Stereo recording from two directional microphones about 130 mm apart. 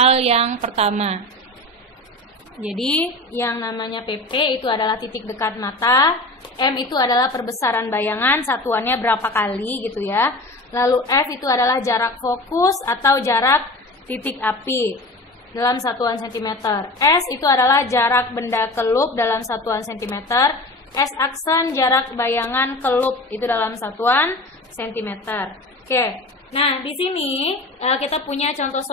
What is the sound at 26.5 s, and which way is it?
A woman's voice, 50° left (ahead or behind).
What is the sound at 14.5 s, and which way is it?
A woman's voice, 20° left (ahead or behind).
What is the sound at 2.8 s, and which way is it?
A woman's voice, 10° left (ahead or behind).